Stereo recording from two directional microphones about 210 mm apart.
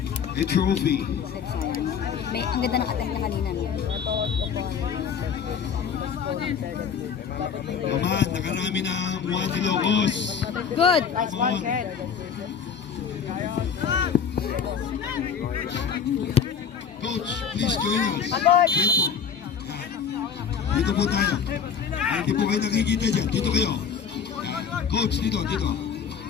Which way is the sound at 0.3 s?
50° left (ahead or behind).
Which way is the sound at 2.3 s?
50° left (ahead or behind).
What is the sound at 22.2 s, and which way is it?
Speech, 55° left (ahead or behind).